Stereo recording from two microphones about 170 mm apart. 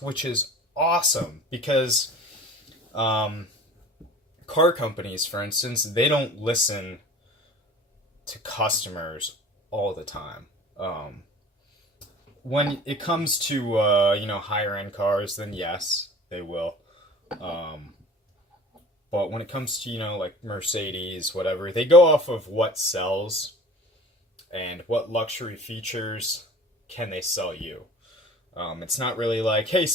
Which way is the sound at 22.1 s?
35° left (ahead or behind).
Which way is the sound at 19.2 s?
30° left (ahead or behind).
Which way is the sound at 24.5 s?
35° left (ahead or behind).